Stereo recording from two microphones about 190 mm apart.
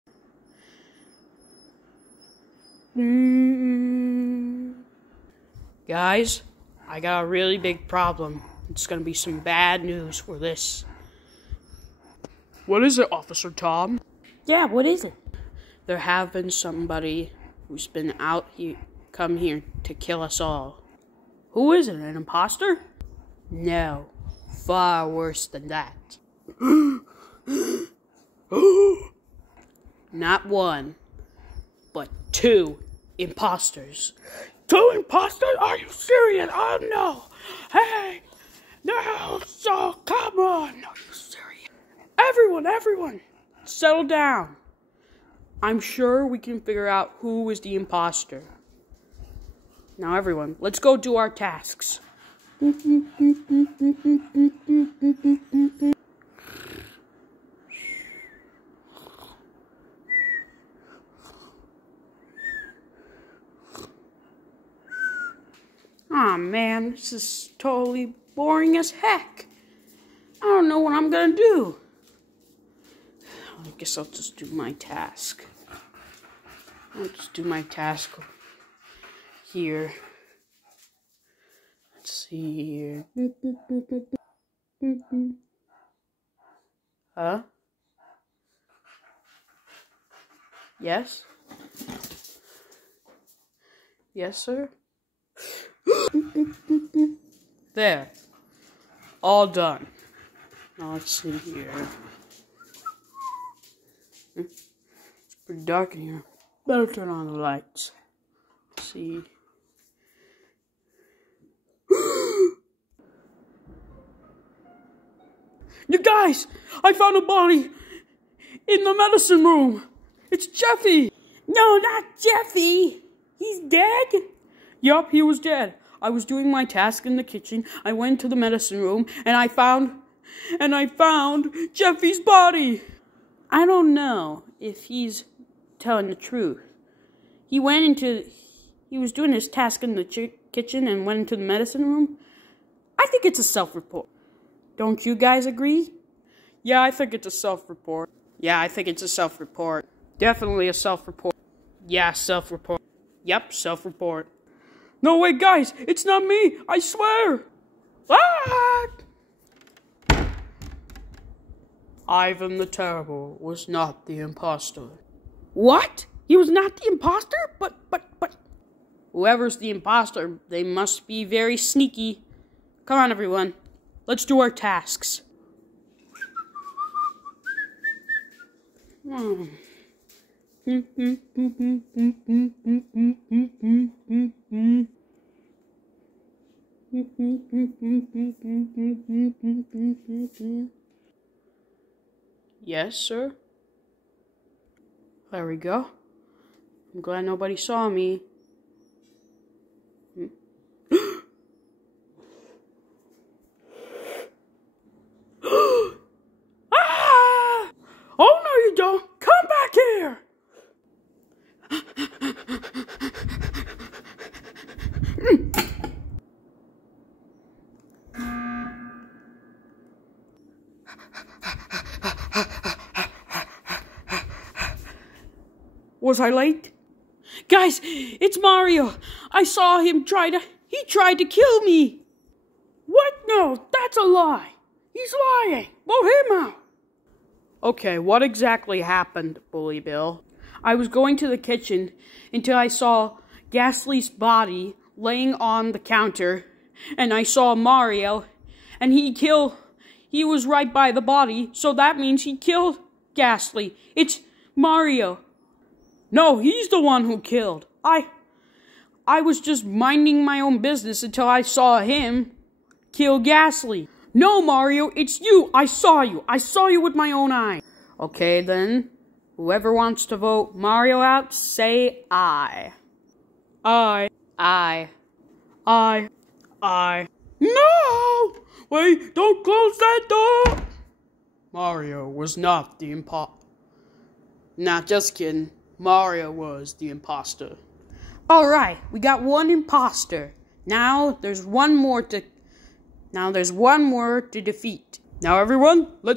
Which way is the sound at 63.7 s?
15° right (ahead or behind).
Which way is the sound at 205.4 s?
5° left (ahead or behind).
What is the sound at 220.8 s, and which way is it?
Pant, 5° left (ahead or behind).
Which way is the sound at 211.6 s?
5° left (ahead or behind).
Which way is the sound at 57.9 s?
15° right (ahead or behind).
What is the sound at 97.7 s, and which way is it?
Speech, 5° right (ahead or behind).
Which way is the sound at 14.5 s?
20° right (ahead or behind).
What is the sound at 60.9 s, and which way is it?
Wheeze, 15° right (ahead or behind).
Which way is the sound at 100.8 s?
5° right (ahead or behind).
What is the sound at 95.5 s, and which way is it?
Gasp, 30° left (ahead or behind).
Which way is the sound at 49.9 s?
5° left (ahead or behind).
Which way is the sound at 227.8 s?
Centre (ahead or behind).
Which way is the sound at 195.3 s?
Centre (ahead or behind).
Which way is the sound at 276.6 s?
5° left (ahead or behind).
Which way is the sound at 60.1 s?
15° right (ahead or behind).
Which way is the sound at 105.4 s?
10° right (ahead or behind).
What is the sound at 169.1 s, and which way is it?
Speech, 10° left (ahead or behind).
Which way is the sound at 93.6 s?
15° left (ahead or behind).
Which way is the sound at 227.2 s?
Centre (ahead or behind).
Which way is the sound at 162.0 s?
10° left (ahead or behind).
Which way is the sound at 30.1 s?
5° left (ahead or behind).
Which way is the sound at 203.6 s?
5° left (ahead or behind).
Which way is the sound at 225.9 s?
10° left (ahead or behind).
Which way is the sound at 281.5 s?
5° right (ahead or behind).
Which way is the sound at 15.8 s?
5° left (ahead or behind).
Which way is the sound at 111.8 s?
10° right (ahead or behind).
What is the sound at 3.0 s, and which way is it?
Humming, 10° right (ahead or behind).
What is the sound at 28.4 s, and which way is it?
Speech, 5° right (ahead or behind).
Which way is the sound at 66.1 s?
5° left (ahead or behind).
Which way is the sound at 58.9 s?
10° right (ahead or behind).